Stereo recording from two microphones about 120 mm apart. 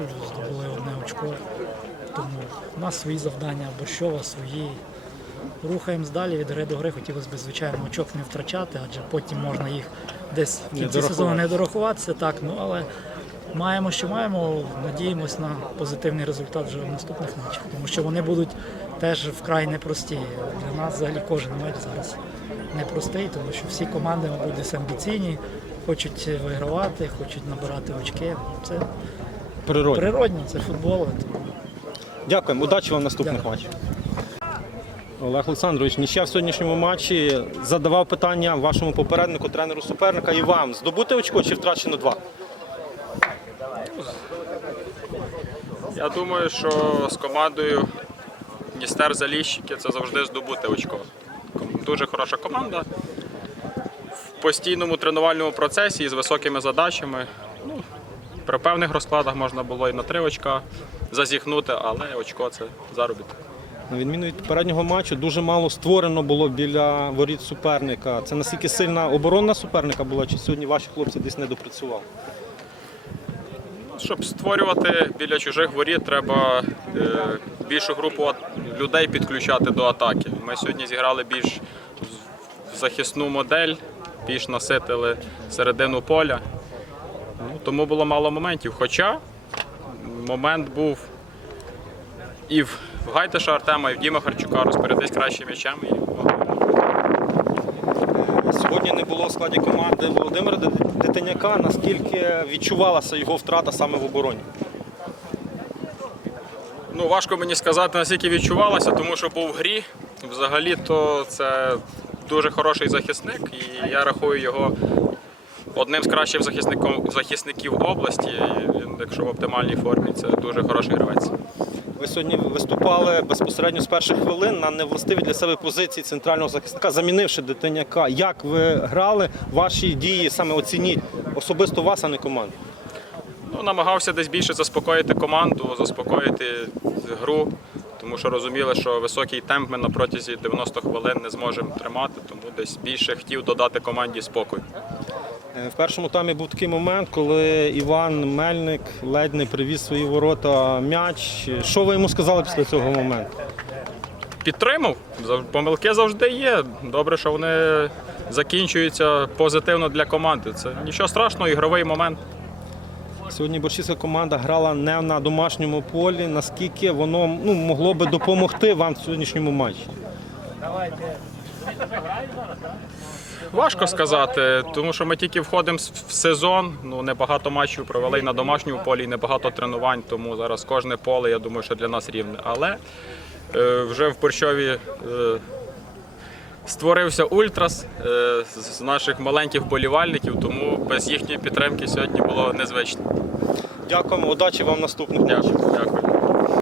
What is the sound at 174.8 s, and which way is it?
Speech, centre (ahead or behind).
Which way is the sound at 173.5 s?
5° right (ahead or behind).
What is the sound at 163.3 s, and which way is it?
Speech, 40° left (ahead or behind).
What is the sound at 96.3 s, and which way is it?
Wind noise, 30° right (ahead or behind).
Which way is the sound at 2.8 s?
5° right (ahead or behind).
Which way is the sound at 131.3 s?
40° left (ahead or behind).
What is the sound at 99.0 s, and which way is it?
Speech, 40° left (ahead or behind).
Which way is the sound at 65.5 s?
40° left (ahead or behind).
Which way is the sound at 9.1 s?
5° right (ahead or behind).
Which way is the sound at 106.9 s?
Centre (ahead or behind).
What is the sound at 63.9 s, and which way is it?
Speech, 40° left (ahead or behind).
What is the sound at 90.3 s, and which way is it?
A man's voice, centre (ahead or behind).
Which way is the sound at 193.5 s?
40° left (ahead or behind).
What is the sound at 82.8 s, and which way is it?
Speech, centre (ahead or behind).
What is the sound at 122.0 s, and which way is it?
Speech, 40° left (ahead or behind).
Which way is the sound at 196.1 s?
40° right (ahead or behind).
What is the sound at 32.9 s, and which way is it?
Speech, 90° left.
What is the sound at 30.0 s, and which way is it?
Speech, 5° right (ahead or behind).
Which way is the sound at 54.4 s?
5° right (ahead or behind).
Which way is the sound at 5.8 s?
5° right (ahead or behind).